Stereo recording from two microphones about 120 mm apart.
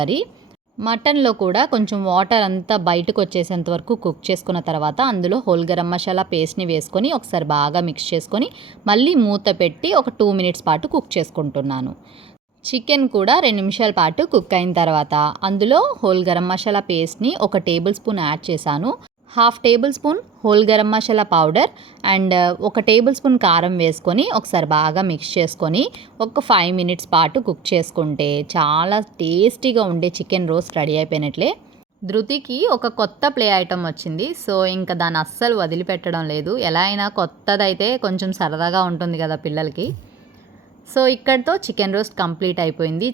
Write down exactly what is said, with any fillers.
సరే మటన్లో కూడా కొంచెం వాటర్ అంతా బయటకు వచ్చేసేంత వరకు కుక్ చేసుకున్న తర్వాత అందులో హోల్ గరం మసాలా పేస్ట్ని వేసుకొని ఒకసారి బాగా మిక్స్ చేసుకొని మళ్ళీ మూత పెట్టి ఒక టూ మినిట్స్ పాటు కుక్ చేసుకుంటున్నాను. చికెన్ కూడా రెండు నిమిషాల పాటు కుక్ అయిన తర్వాత అందులో హోల్ గరం మసాలా పేస్ట్ని ఒక టేబుల్ స్పూన్ యాడ్ చేశాను. Half table spoon whole garam masala powder and ఒక టేబుల్ స్పూన్ కారం వేసుకొని ఒకసారి బాగా మిక్స్ చేసుకొని ఒక ఫైవ్ మినిట్స్ పాటు కుక్ చేసుకుంటే చాలా టేస్టీగా ఉండే చికెన్ రోస్ట్ రెడీ అయిపోయినట్లే. ధృతికి ఒక కొత్త ప్లే ఐటమ్ వచ్చింది. సో ఇంకా దాన్ని అస్సలు వదిలిపెట్టడం లేదు. ఎలా అయినా కొత్తదైతే కొంచెం సరదాగా ఉంటుంది కదా పిల్లలకి. సో ఇక్కడితో చికెన్ రోస్ట్ కంప్లీట్ అయిపోయింది.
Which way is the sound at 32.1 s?
25° right (ahead or behind).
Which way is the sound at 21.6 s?
50° right (ahead or behind).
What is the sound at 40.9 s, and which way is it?
Speech, 20° right (ahead or behind).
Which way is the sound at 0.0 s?
45° right (ahead or behind).